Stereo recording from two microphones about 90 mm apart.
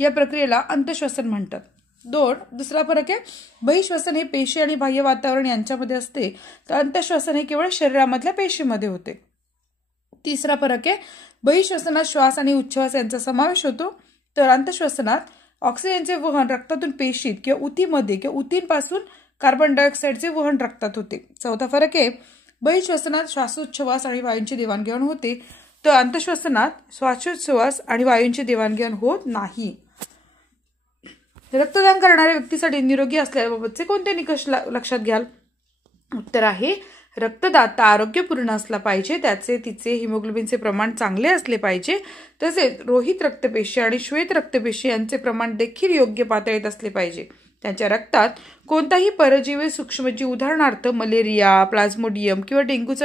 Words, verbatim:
या प्रक्रियेला अंतश्वसन म्हणतात. दोन दुसरा फरक आहे, बहिश्वसन हे पेशी आणि बाह्य वातावरण यांच्यामध्ये असते, तर अंतश्वसन हे केवळ शरीरामधल्या पेशीमध्ये होते. तिसरा फरक आहे, बहिश्वसनात श्वास आणि उच्छ्वास यांचा समावेश होतो, तर अंतश्वसनात ऑक्सिजनचे वहन रक्तातून पेशीत किंवा उतीमध्ये किंवा उतींपासून कार्बन डायऑक्साईडचे वहन रक्तात होते. चौथा फरक आहे, बहिश्वसनात श्वासोच्छवास आणि वायूंची देवाणघेवाण होते, तर अंतश्वसनात श्वासोच्छवास आणि वायूंची देवाणघेवाण होत नाही. रक्तदान करणाऱ्या व्यक्तीसाठी निरोगी असल्याबाबतचे कोणते निकष लक्षात घ्याल? उत्तर आहे, रक्तदाता आरोग्यपूर्ण असला पाहिजे, त्याचे तिचे हिमोग्लोबिनचे प्रमाण चांगले असले पाहिजे, तसेच रोहित रक्तपेशी आणि श्वेत रक्तपेशी यांचे प्रमाण देखील योग्य पातळीत असले पाहिजे. त्यांच्या रक्तात कोणताही परजीवी सूक्ष्मजीव उदाहरणार्थ मलेरिया, प्लाझ्मोडियम किंवा डेंग्यूचा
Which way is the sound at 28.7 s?
25° left (ahead or behind).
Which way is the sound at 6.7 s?
20° left (ahead or behind).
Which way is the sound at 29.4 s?
40° left (ahead or behind).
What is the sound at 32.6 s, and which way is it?
A woman's voice, centre (ahead or behind).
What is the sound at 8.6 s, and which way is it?
A woman's voice, 30° left (ahead or behind).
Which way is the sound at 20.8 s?
30° left (ahead or behind).